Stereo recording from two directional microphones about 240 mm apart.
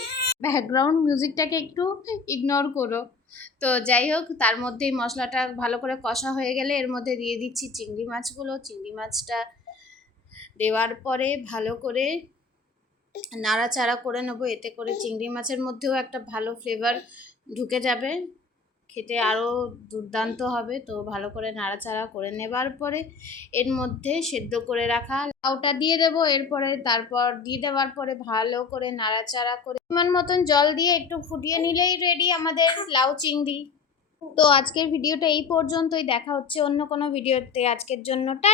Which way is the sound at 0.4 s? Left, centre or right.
Centre.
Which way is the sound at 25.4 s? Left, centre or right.
Centre.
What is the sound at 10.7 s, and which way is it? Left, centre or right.
A woman's voice, centre.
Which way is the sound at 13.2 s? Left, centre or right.
Centre.